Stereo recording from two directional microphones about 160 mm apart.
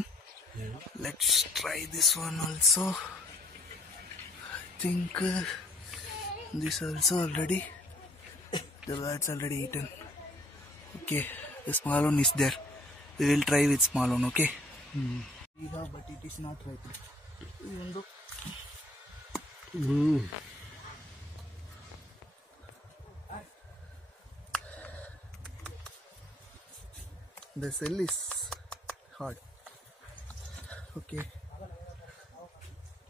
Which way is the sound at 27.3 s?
5° left (ahead or behind).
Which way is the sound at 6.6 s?
Centre (ahead or behind).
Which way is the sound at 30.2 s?
10° left (ahead or behind).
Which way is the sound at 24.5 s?
10° left (ahead or behind).